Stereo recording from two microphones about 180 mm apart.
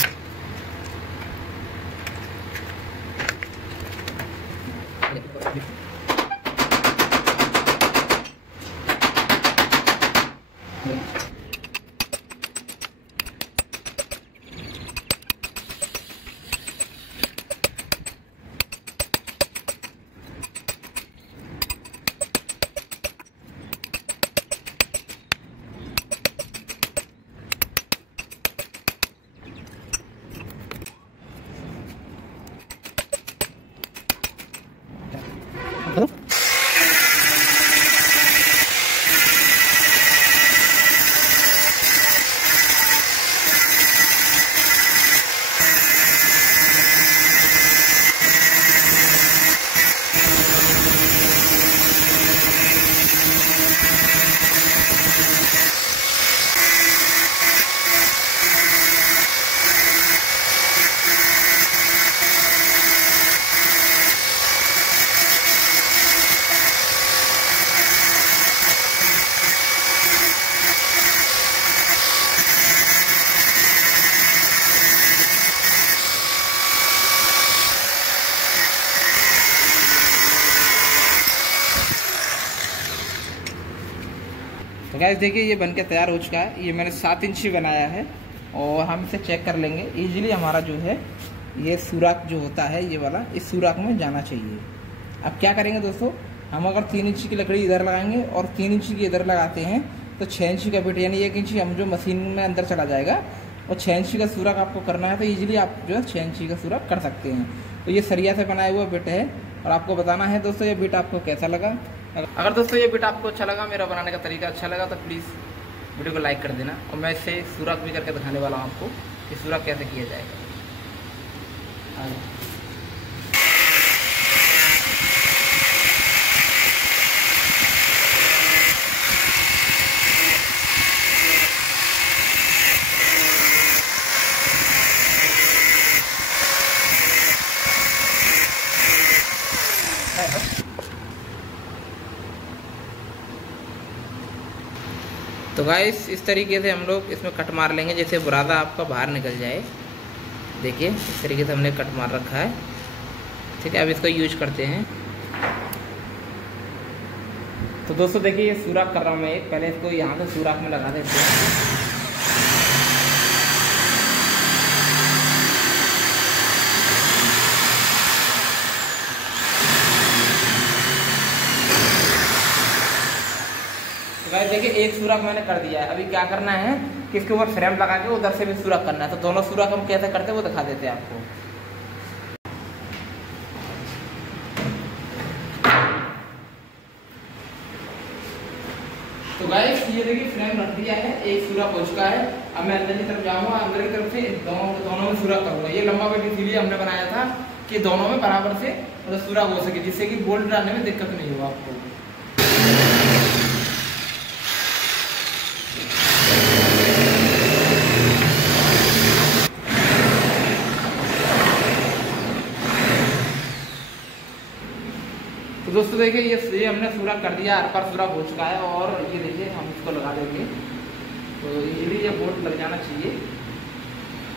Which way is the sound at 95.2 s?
40° left (ahead or behind).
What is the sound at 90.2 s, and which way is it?
Speech, 35° left (ahead or behind).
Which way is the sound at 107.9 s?
35° left (ahead or behind).